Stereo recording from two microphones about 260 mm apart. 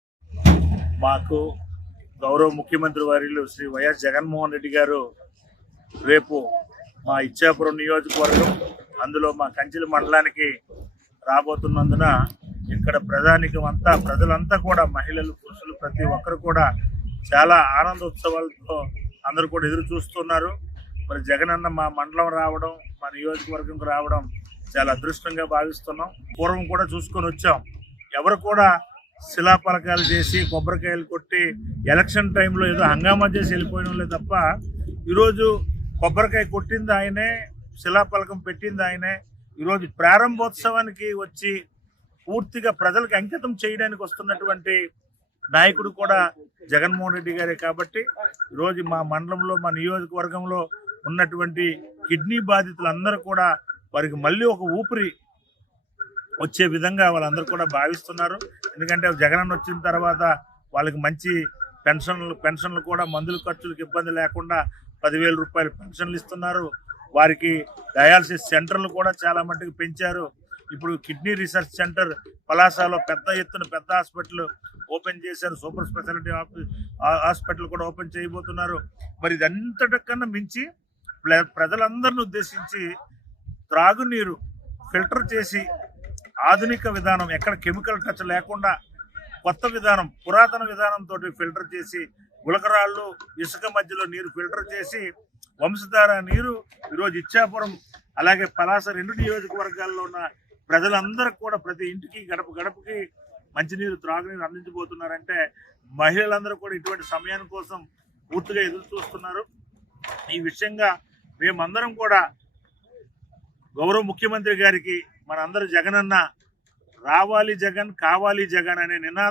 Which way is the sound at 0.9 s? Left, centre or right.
Right.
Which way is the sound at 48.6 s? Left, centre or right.
Centre.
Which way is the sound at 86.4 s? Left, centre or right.
Centre.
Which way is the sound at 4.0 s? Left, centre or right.
Centre.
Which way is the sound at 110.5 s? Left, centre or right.
Centre.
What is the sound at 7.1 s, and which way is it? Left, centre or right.
A man's voice, centre.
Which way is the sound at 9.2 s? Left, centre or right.
Centre.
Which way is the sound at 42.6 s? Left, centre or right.
Centre.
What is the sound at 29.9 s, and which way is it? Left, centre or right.
A man's voice, left.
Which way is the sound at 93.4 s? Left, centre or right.
Centre.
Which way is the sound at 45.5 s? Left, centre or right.
Centre.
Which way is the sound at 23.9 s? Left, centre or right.
Centre.